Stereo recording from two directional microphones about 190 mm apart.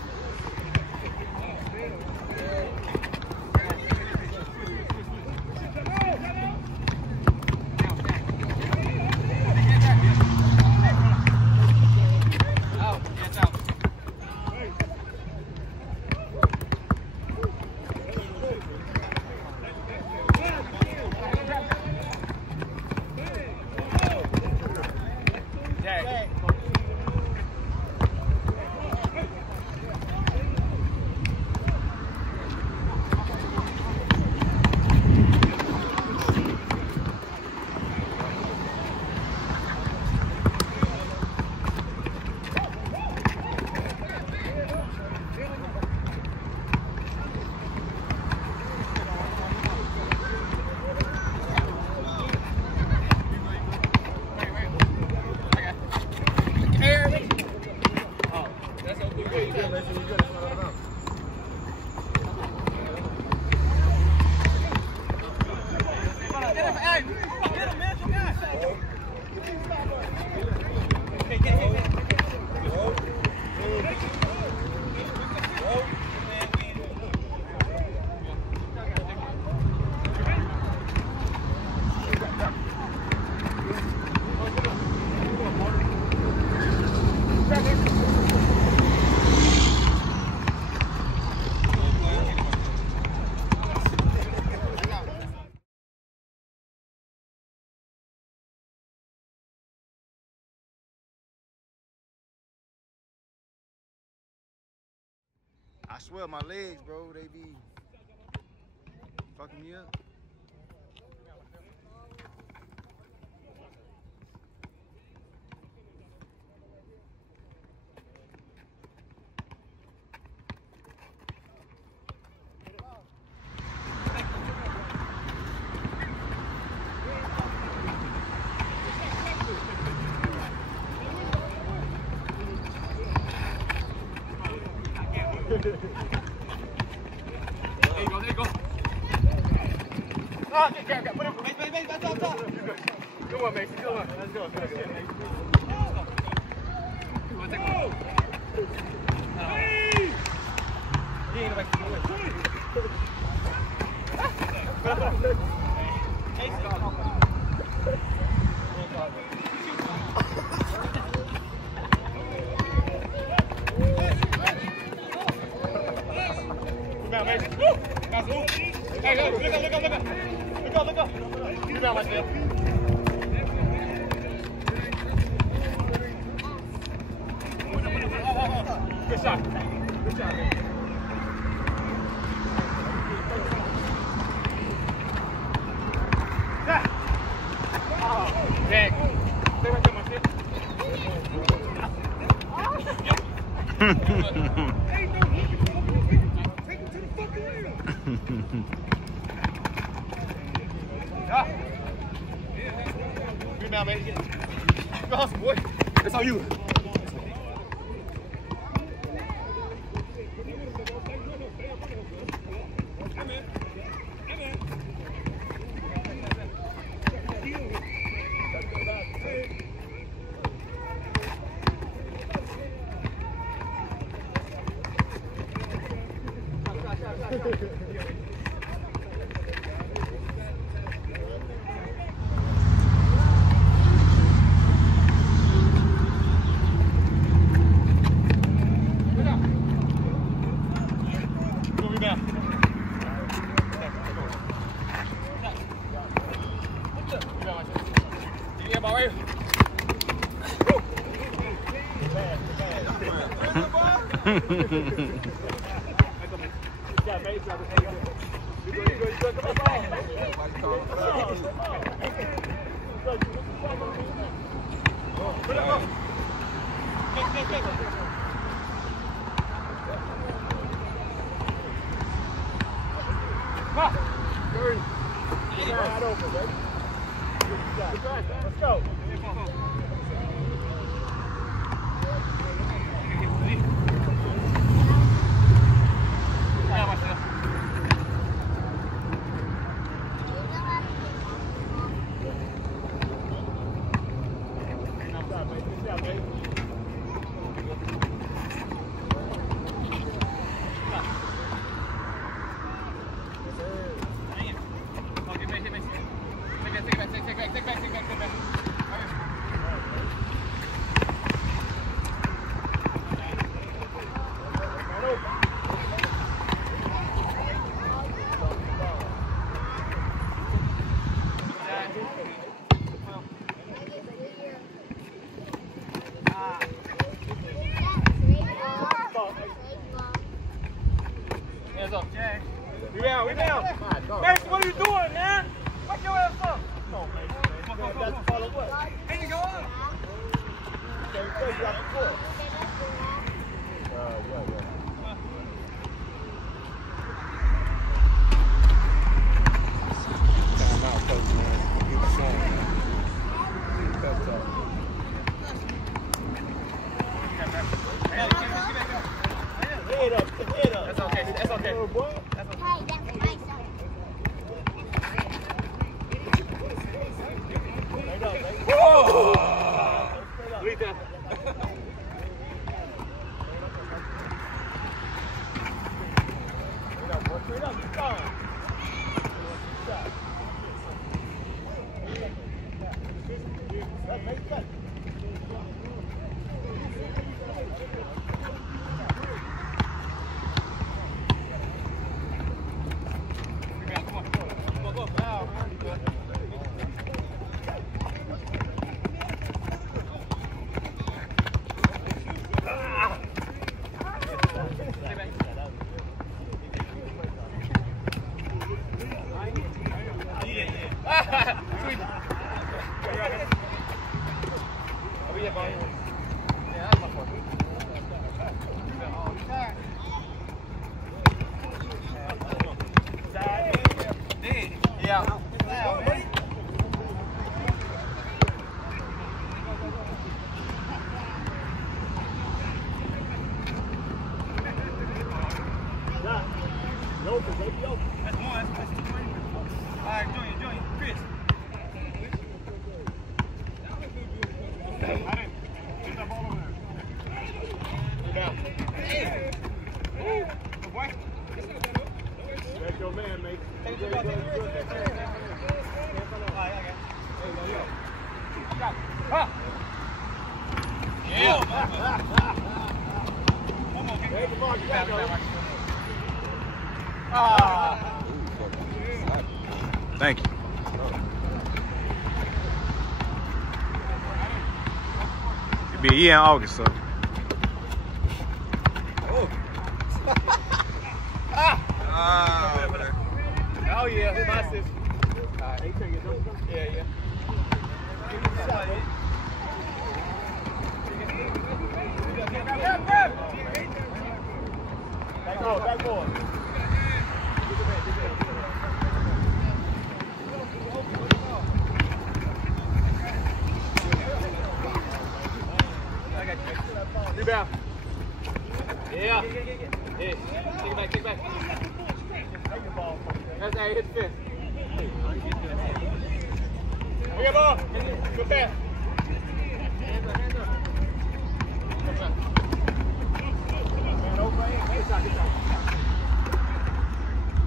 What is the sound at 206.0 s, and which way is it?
Speech, 5° right (ahead or behind).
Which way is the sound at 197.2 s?
55° right (ahead or behind).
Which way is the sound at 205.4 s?
15° right (ahead or behind).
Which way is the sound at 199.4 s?
5° right (ahead or behind).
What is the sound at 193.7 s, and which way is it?
Speech, centre (ahead or behind).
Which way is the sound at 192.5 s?
Centre (ahead or behind).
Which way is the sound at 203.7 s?
35° right (ahead or behind).